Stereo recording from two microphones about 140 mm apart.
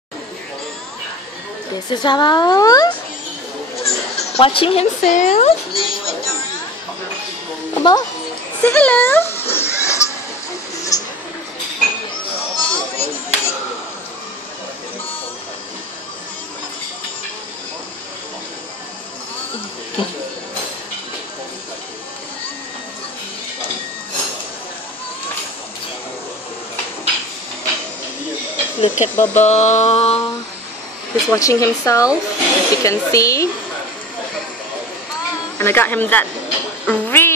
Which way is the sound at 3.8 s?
45° left (ahead or behind).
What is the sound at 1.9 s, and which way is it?
A woman's voice, 30° left (ahead or behind).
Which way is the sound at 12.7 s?
15° left (ahead or behind).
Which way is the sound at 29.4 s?
55° left (ahead or behind).